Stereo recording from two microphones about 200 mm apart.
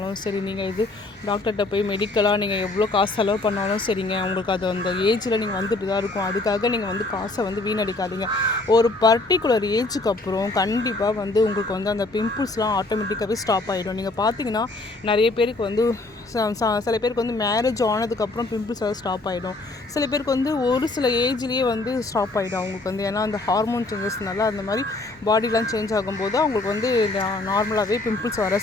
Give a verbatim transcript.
சரி, நீங்கள் இது டாக்டர்கிட்ட போய் மெடிக்கலாக நீங்கள் எவ்வளோ காசு செலவு பண்ணாலும் சரிங்க, உங்களுக்கு அது அந்த ஏஜில் நீங்கள் வந்துட்டு தான் இருக்கும். அதுக்காக நீங்கள் வந்து காசை வந்து வீணடிக்காதீங்க. ஒரு பர்டிகுலர் ஏஜுக்கு அப்புறம் கண்டிப்பாக வந்து உங்களுக்கு வந்து அந்த பிம்பிள்ஸ்லாம் ஆட்டோமேட்டிக்காகவே ஸ்டாப் ஆகிடும். நீங்கள் பார்த்தீங்கன்னா நிறைய பேருக்கு வந்து சில பேருக்கு வந்து மேரேஜ் ஆனதுக்கப்புறம் பிம்பிள்ஸ் எல்லாம் ஸ்டாப் ஆகிடும். சில பேருக்கு வந்து ஒரு சில ஏஜ்லேயே வந்து ஸ்டாப் ஆகிடும் அவங்களுக்கு வந்து. ஏன்னா அந்த ஹார்மோன் சேஞ்சஸ்னால அந்த மாதிரி பாடிலாம் சேஞ்ச் ஆகும்போது அவங்களுக்கு வந்து நார்மலாகவே பிம்பிள்ஸ் வர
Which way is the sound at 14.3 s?
20° left (ahead or behind).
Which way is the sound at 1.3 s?
25° left (ahead or behind).